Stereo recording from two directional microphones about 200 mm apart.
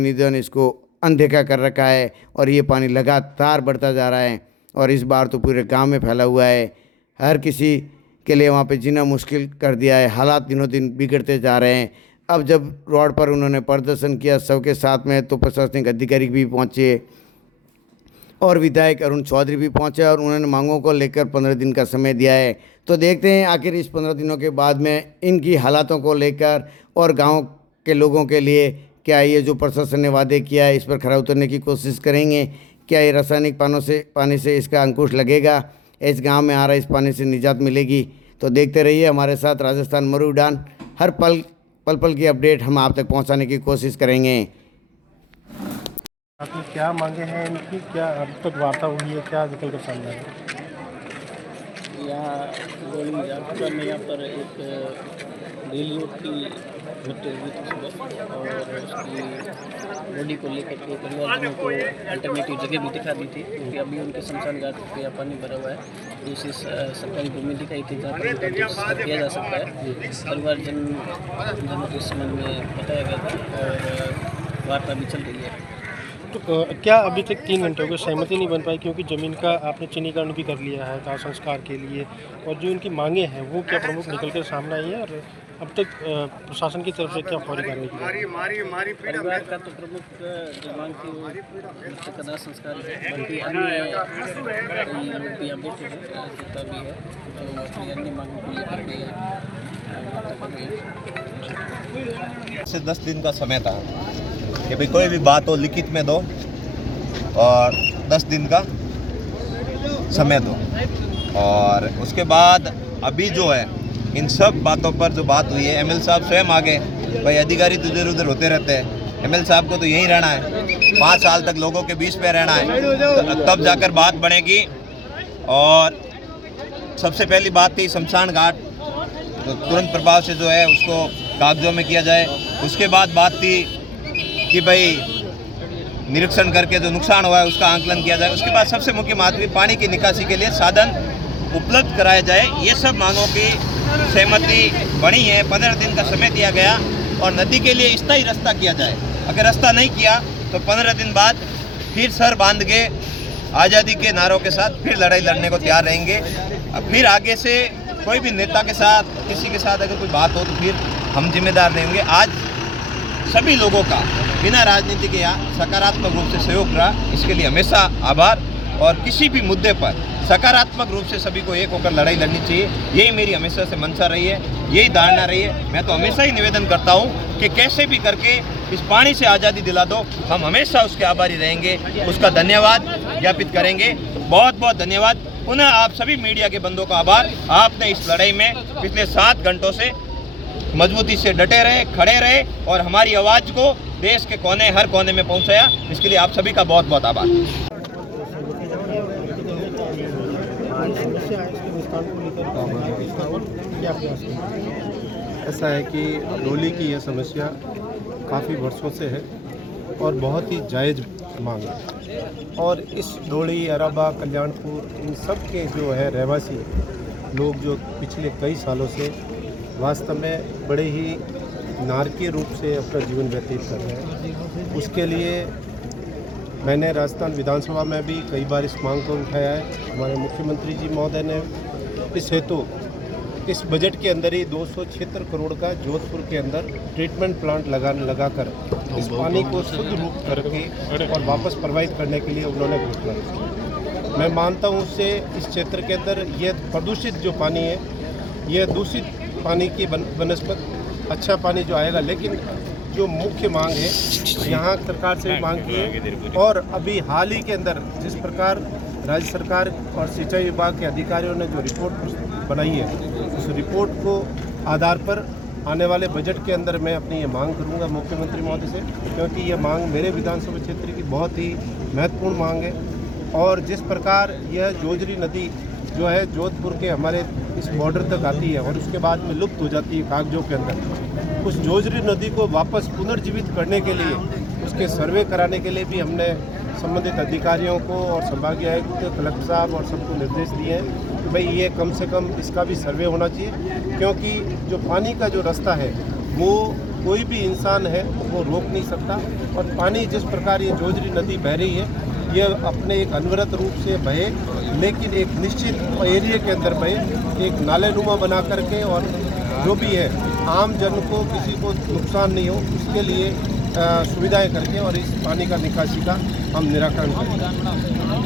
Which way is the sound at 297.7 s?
15° right (ahead or behind).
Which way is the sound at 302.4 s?
20° right (ahead or behind).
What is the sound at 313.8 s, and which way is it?
Speech, 20° right (ahead or behind).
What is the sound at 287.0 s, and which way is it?
Speech, 15° right (ahead or behind).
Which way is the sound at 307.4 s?
20° right (ahead or behind).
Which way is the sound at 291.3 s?
10° right (ahead or behind).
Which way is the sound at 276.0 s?
20° right (ahead or behind).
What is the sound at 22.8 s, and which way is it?
A man's voice, 35° left (ahead or behind).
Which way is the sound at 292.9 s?
15° right (ahead or behind).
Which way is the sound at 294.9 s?
15° right (ahead or behind).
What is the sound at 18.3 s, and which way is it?
Speech, 45° left (ahead or behind).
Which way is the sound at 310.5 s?
15° right (ahead or behind).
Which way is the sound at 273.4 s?
15° right (ahead or behind).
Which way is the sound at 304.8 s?
20° right (ahead or behind).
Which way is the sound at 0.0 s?
45° left (ahead or behind).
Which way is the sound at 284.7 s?
15° right (ahead or behind).